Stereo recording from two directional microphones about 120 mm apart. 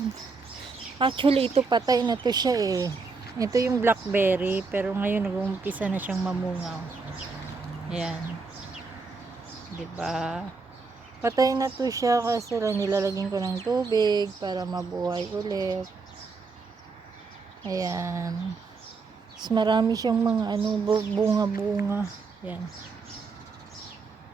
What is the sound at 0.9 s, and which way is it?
Speech, 45° right (ahead or behind).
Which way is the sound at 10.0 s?
5° right (ahead or behind).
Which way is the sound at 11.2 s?
25° right (ahead or behind).